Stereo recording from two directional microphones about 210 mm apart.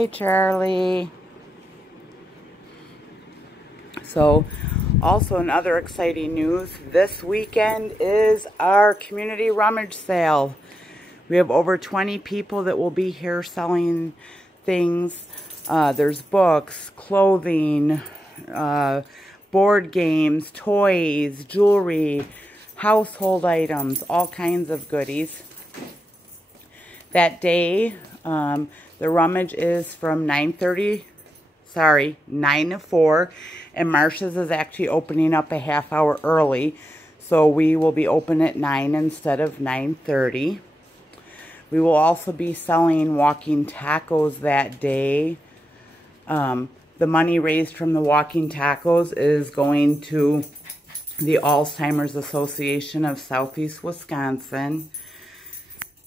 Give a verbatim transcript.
Hey, Charlie. So, also in other exciting news, this weekend is our community rummage sale. We have over twenty people that will be here selling things. Uh, there's books, clothing, uh, board games, toys, jewelry, household items, all kinds of goodies. That day, um, the rummage is from nine thirty, sorry, nine to four, and Marsha's is actually opening up a half hour early, so we will be open at nine instead of nine thirty. We will also be selling walking tacos that day. Um, the money raised from the walking tacos is going to the Alzheimer's Association of Southeast Wisconsin.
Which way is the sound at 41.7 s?
10° left (ahead or behind).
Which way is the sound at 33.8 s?
5° left (ahead or behind).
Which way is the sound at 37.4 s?
10° left (ahead or behind).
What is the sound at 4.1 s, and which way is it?
Speech, 5° left (ahead or behind).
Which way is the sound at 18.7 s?
Centre (ahead or behind).